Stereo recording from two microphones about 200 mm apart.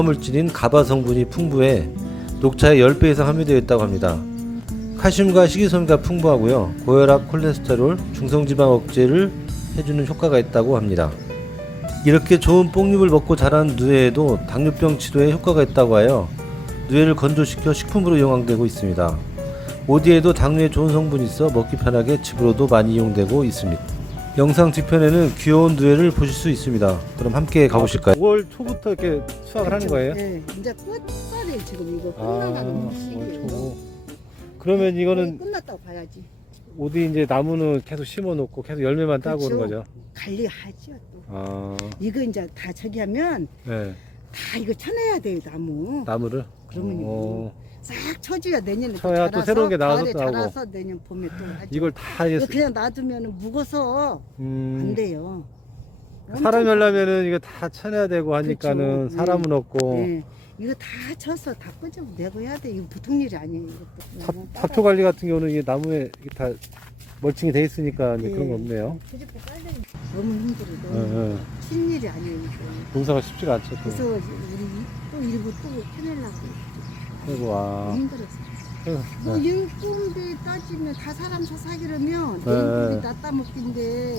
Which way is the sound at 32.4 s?
40° left (ahead or behind).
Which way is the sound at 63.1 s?
45° left (ahead or behind).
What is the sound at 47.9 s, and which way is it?
Speech, 45° left (ahead or behind).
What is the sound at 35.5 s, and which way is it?
Speech, 40° left (ahead or behind).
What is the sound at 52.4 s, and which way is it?
Speech, 55° left (ahead or behind).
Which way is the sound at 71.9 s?
55° left (ahead or behind).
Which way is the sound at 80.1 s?
55° left (ahead or behind).